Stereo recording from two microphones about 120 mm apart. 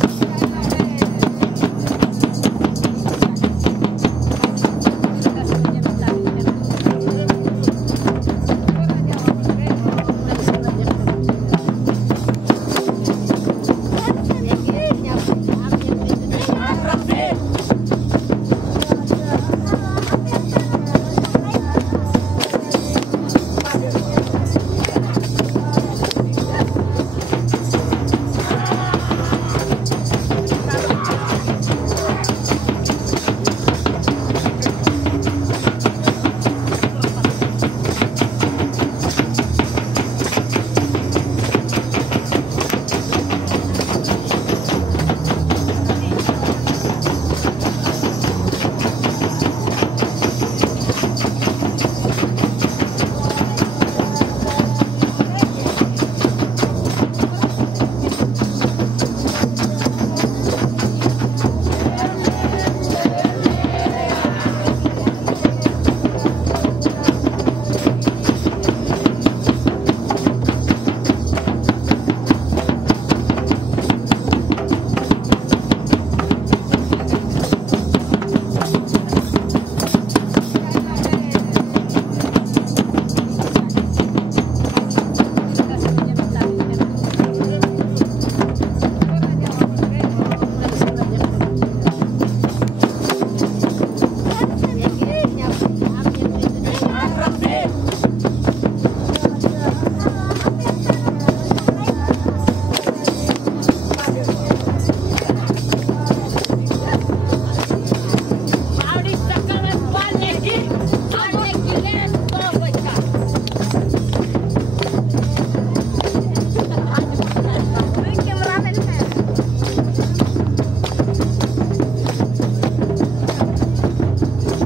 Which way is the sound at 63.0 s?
45° left (ahead or behind).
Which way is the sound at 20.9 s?
35° left (ahead or behind).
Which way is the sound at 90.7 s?
35° left (ahead or behind).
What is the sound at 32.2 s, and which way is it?
Music, 45° left (ahead or behind).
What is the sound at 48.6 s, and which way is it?
Music, 40° left (ahead or behind).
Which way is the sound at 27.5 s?
35° left (ahead or behind).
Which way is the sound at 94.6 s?
45° left (ahead or behind).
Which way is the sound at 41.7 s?
50° left (ahead or behind).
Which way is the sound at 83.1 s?
45° left (ahead or behind).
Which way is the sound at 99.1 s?
40° left (ahead or behind).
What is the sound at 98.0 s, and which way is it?
Music, 40° left (ahead or behind).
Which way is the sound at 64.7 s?
40° left (ahead or behind).